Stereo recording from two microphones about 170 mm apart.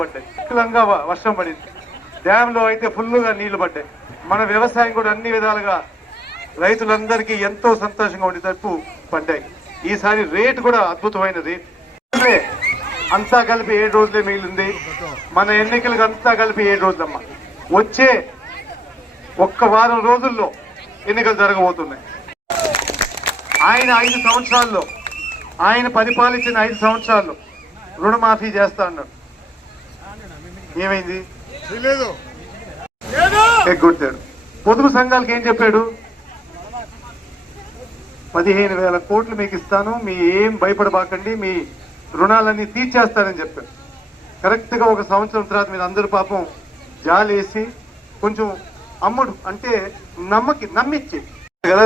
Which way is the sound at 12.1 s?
Centre (ahead or behind).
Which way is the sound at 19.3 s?
10° left (ahead or behind).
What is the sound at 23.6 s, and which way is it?
A man's voice, 10° left (ahead or behind).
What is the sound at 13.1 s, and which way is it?
A man's voice, 10° left (ahead or behind).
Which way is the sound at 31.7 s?
20° left (ahead or behind).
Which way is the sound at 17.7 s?
10° left (ahead or behind).